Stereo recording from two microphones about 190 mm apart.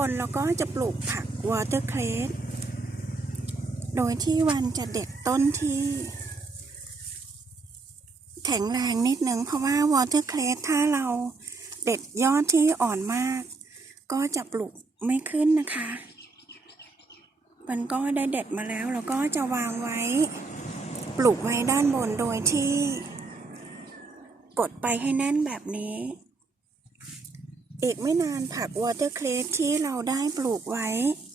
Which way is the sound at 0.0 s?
10° right (ahead or behind).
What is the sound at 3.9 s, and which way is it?
A woman's voice, 15° right (ahead or behind).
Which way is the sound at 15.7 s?
10° right (ahead or behind).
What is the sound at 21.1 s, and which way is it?
Speech, 15° right (ahead or behind).